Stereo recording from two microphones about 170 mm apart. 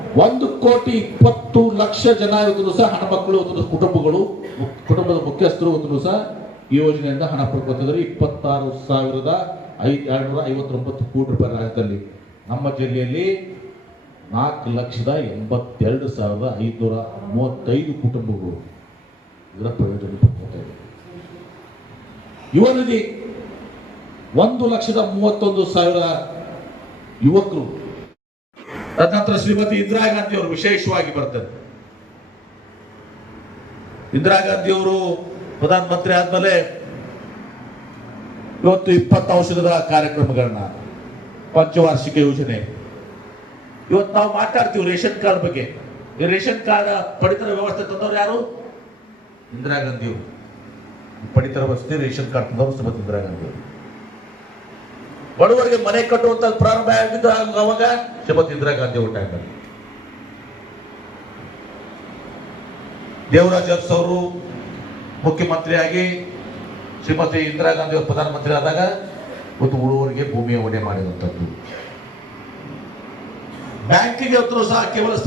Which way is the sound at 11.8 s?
35° right (ahead or behind).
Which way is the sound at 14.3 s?
35° right (ahead or behind).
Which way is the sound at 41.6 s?
50° right (ahead or behind).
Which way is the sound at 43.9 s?
55° right (ahead or behind).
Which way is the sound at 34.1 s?
50° right (ahead or behind).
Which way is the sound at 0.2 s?
35° right (ahead or behind).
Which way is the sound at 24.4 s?
35° right (ahead or behind).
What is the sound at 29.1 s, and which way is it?
A man's voice, 45° right (ahead or behind).